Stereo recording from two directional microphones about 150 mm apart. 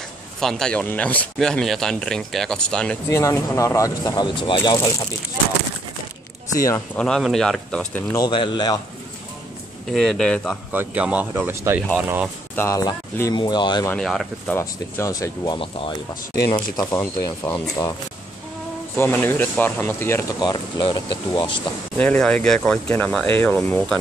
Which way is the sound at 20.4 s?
30° left (ahead or behind).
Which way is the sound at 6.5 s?
20° left (ahead or behind).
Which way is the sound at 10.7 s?
10° right (ahead or behind).